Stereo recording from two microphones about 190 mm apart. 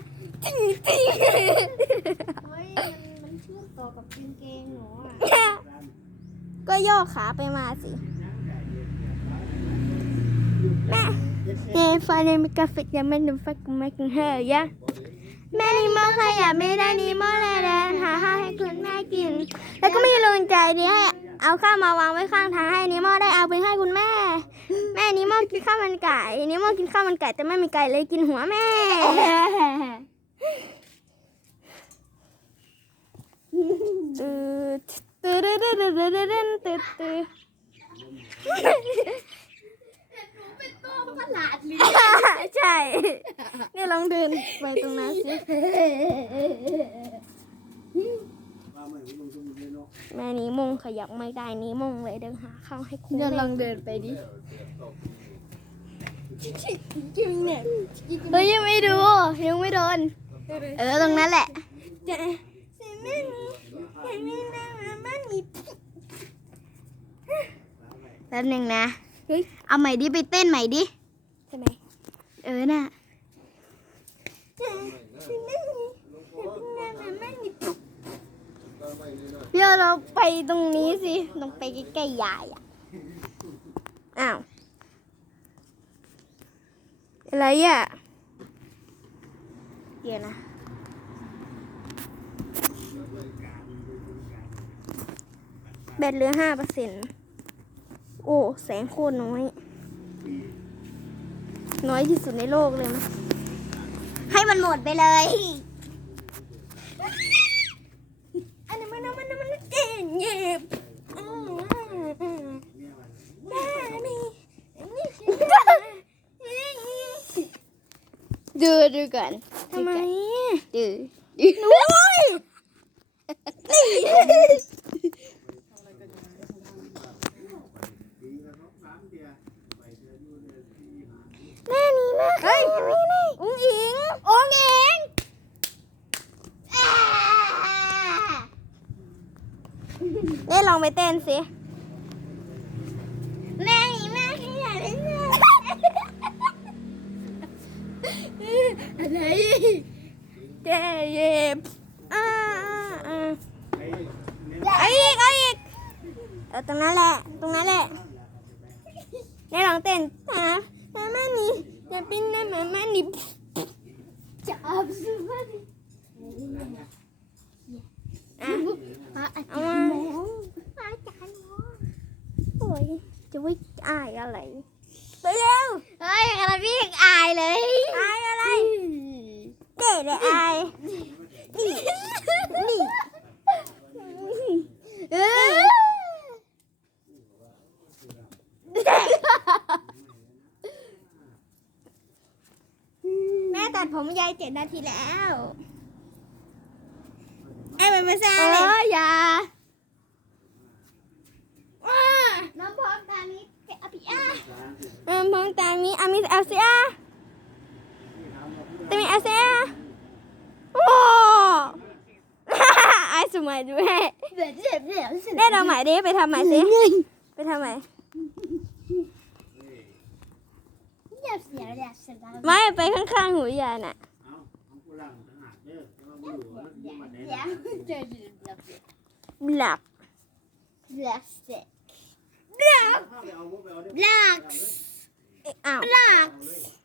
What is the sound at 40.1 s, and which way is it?
Children playing, 60° right (ahead or behind).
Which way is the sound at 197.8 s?
55° right (ahead or behind).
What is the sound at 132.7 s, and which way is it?
A child's voice, 10° right (ahead or behind).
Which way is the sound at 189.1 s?
20° right (ahead or behind).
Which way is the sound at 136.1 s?
40° right (ahead or behind).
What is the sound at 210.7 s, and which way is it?
Baby cry, 5° right (ahead or behind).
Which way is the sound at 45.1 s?
60° right (ahead or behind).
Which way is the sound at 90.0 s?
15° left (ahead or behind).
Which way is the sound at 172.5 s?
10° right (ahead or behind).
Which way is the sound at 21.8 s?
Centre (ahead or behind).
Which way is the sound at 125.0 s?
5° left (ahead or behind).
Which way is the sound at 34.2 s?
10° right (ahead or behind).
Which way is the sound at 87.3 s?
10° right (ahead or behind).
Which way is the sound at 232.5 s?
40° right (ahead or behind).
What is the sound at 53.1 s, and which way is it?
Speech, 20° right (ahead or behind).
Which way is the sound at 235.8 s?
45° right (ahead or behind).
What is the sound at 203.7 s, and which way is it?
A child's voice, 30° right (ahead or behind).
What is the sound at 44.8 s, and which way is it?
A child's voice, 20° right (ahead or behind).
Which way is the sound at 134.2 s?
15° right (ahead or behind).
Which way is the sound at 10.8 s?
10° right (ahead or behind).